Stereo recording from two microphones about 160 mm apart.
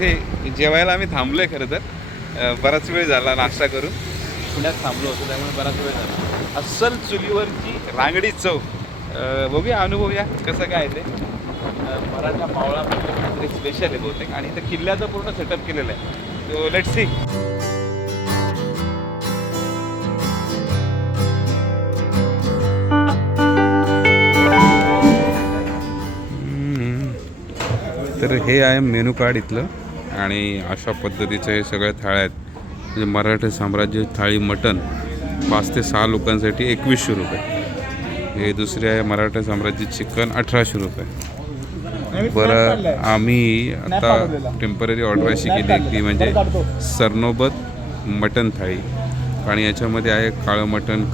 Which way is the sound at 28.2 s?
15° right (ahead or behind).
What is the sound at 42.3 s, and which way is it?
Speech, 20° right (ahead or behind).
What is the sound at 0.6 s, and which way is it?
Speech, 15° right (ahead or behind).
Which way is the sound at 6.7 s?
10° right (ahead or behind).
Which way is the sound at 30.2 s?
5° left (ahead or behind).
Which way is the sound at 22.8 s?
Centre (ahead or behind).